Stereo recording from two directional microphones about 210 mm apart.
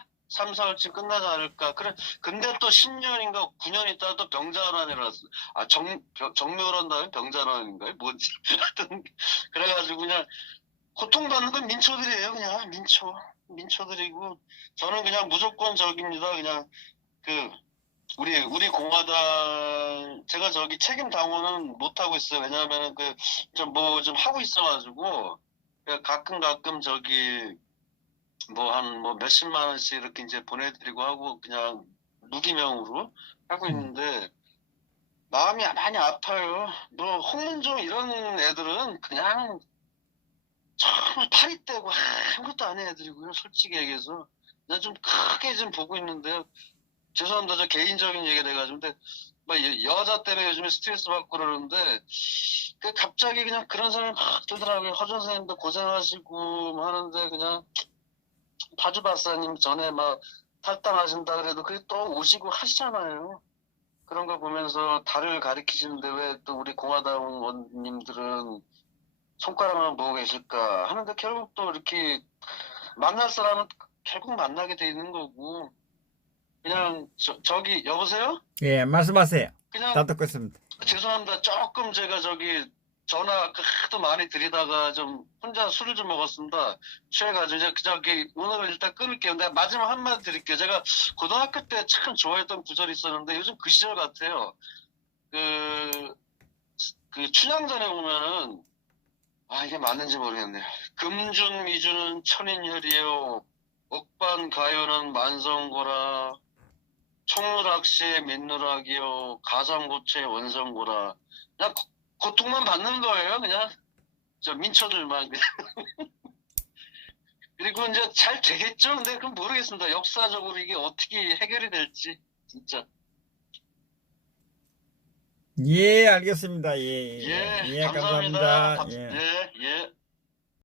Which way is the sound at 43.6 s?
40° left (ahead or behind).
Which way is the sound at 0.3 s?
40° left (ahead or behind).